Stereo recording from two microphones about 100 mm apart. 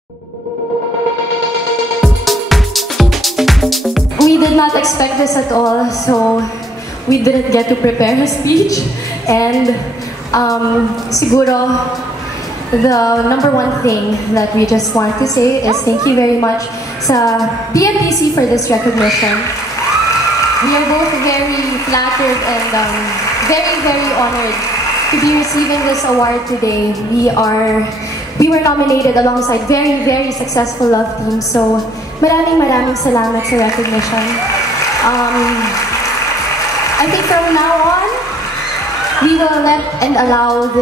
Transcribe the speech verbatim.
We did not expect this at all, so we didn't get to prepare a speech. And um, siguro, the number one thing that we just want to say is thank you very much sa P M D C for this recognition. We are both very flattered and um, very, very honored to be receiving this award today. We are, we were nominated alongside very, very successful love teams. So, maraming maraming salamat sa recognition. Um, I think from now on, we will let and allow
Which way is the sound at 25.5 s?
35° left (ahead or behind).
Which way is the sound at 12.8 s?
35° left (ahead or behind).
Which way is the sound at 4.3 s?
35° left (ahead or behind).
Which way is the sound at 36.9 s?
35° left (ahead or behind).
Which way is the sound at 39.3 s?
35° left (ahead or behind).